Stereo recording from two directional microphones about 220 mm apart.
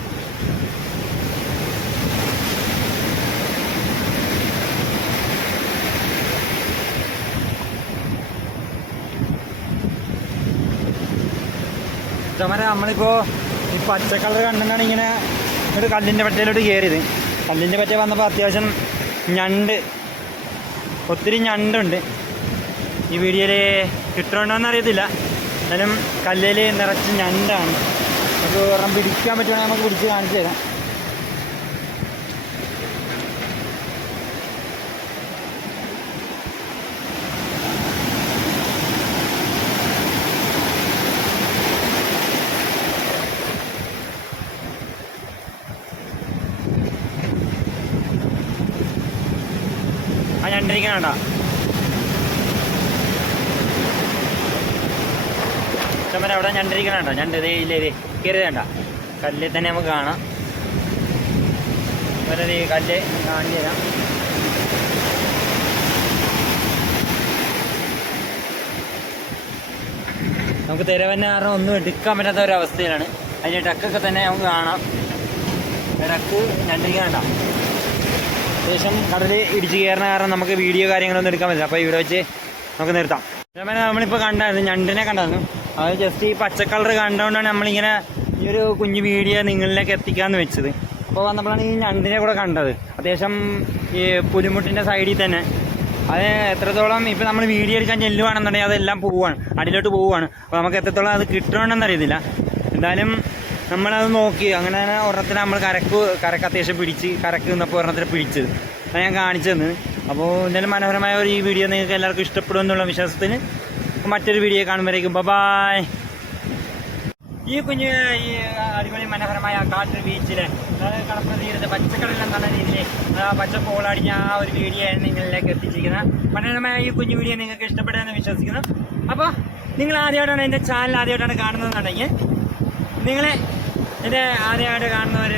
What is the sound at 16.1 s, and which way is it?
Speech, centre (ahead or behind).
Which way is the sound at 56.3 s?
5° right (ahead or behind).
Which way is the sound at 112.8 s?
Centre (ahead or behind).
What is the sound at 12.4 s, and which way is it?
Speech, 10° right (ahead or behind).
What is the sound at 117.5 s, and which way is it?
Speech, 5° right (ahead or behind).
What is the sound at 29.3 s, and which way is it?
Speech, 15° left (ahead or behind).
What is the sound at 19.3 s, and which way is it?
Speech, 5° left (ahead or behind).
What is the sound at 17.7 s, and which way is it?
Speech, 20° right (ahead or behind).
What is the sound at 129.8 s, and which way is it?
Speech, 5° right (ahead or behind).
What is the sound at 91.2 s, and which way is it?
Speech, 15° left (ahead or behind).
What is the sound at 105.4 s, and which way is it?
Speech, centre (ahead or behind).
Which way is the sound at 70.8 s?
30° right (ahead or behind).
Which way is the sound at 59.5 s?
Centre (ahead or behind).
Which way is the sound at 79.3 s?
10° right (ahead or behind).